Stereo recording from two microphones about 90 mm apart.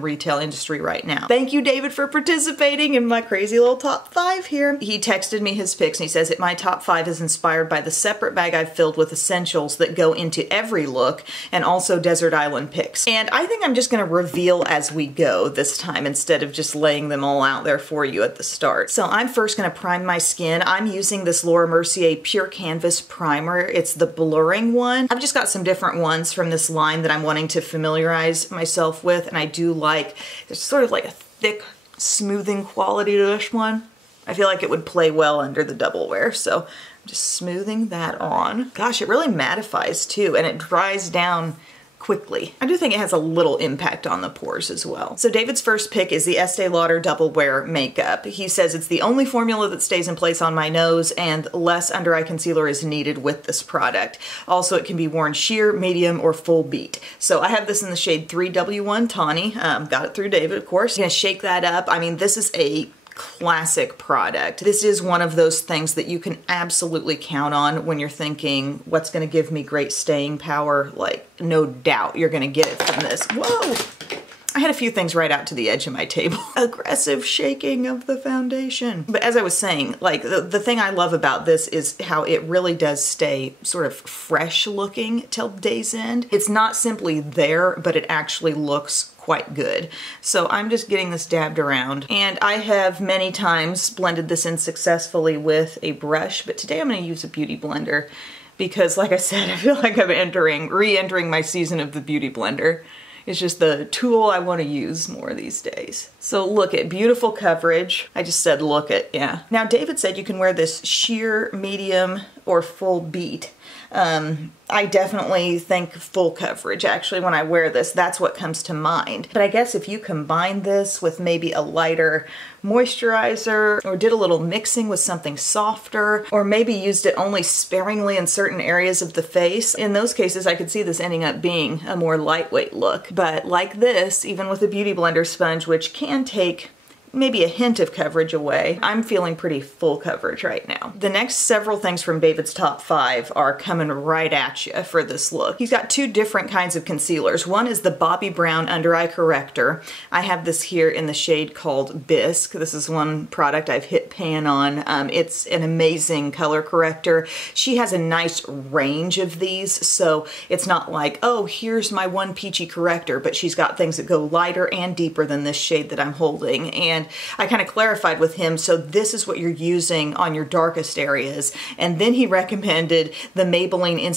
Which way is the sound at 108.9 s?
5° right (ahead or behind).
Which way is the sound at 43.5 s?
5° right (ahead or behind).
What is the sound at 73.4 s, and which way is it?
Speech, centre (ahead or behind).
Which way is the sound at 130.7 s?
5° right (ahead or behind).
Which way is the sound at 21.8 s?
5° right (ahead or behind).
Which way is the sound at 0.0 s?
5° right (ahead or behind).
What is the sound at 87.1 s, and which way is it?
Speech, 5° right (ahead or behind).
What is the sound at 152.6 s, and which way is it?
Speech, 10° right (ahead or behind).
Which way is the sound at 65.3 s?
Centre (ahead or behind).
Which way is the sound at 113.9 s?
5° right (ahead or behind).